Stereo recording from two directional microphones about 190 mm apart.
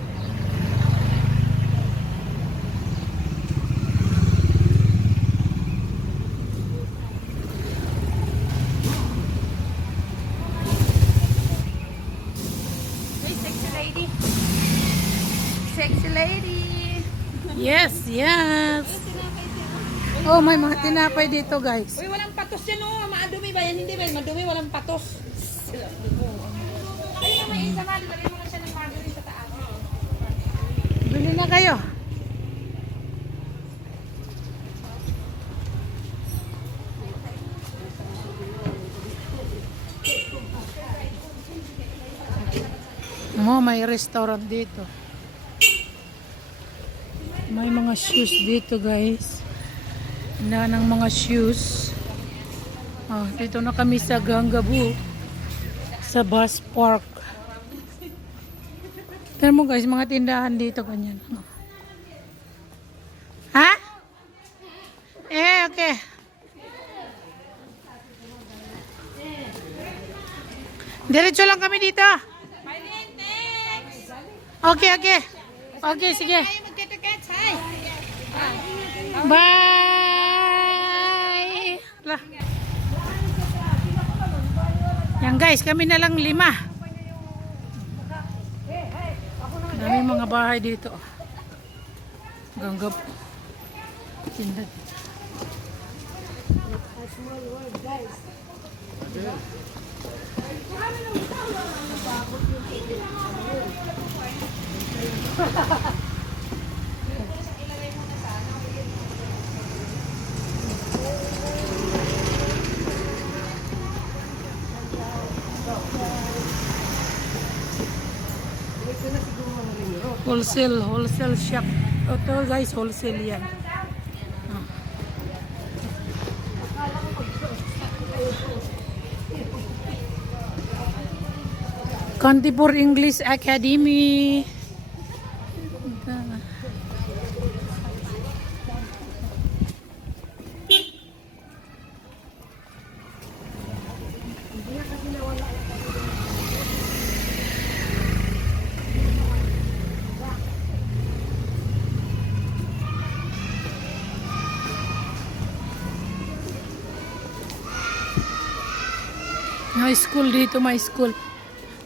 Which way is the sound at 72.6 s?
25° left (ahead or behind).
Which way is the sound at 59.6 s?
25° left (ahead or behind).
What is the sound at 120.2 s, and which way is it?
Speech, 5° left (ahead or behind).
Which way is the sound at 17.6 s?
Centre (ahead or behind).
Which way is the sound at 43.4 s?
10° right (ahead or behind).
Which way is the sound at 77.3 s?
50° left (ahead or behind).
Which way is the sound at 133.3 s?
Centre (ahead or behind).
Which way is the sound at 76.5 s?
50° left (ahead or behind).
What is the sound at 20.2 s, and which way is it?
A woman's voice, 20° left (ahead or behind).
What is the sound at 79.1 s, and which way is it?
Child singing, 40° left (ahead or behind).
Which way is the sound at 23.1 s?
40° left (ahead or behind).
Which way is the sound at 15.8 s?
15° left (ahead or behind).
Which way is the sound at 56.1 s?
35° left (ahead or behind).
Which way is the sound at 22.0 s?
55° left (ahead or behind).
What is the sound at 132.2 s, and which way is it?
A woman's voice, 20° left (ahead or behind).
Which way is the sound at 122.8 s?
5° left (ahead or behind).